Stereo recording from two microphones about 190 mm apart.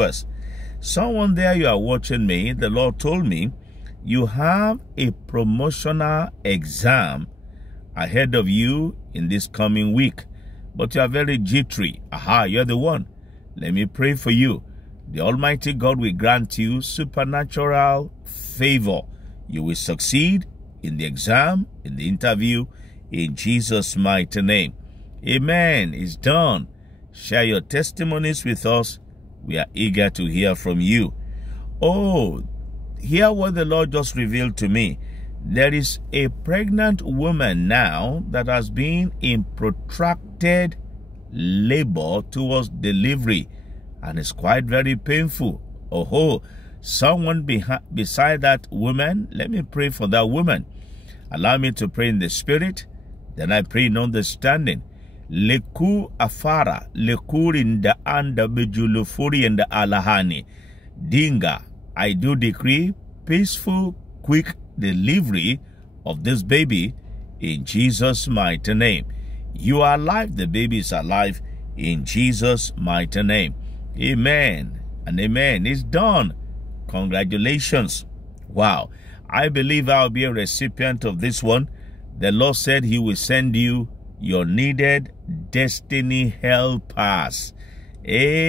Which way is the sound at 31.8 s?
65° left (ahead or behind).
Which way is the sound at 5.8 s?
65° left (ahead or behind).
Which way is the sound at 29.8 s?
65° left (ahead or behind).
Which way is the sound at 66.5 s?
65° left (ahead or behind).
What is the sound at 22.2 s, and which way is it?
Speech, 65° left (ahead or behind).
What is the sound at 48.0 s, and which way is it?
A man's voice, 65° left (ahead or behind).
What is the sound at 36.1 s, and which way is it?
Speech, 65° left (ahead or behind).